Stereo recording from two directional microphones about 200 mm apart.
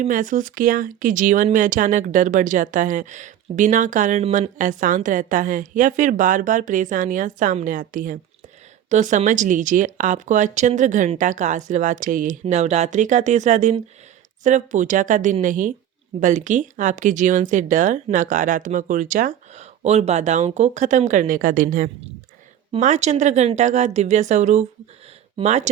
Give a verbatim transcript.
महसूस किया कि जीवन में अचानक डर बढ़ जाता है, बिना कारण मन अशांत रहता है या फिर बार बार परेशानियां सामने आती हैं, तो समझ लीजिए आपको आज चंद्र घंटा का आशीर्वाद चाहिए। नवरात्रि का तीसरा दिन सिर्फ पूजा का दिन नहीं, बल्कि आपके जीवन से डर, नकारात्मक ऊर्जा और बाधाओं को खत्म करने का दिन है। माँ चंद्र घंटा का दिव्य स्वरूप। माँ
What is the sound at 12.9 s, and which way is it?
Speech, 35° right (ahead or behind).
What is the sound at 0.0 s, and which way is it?
Speech, 40° right (ahead or behind).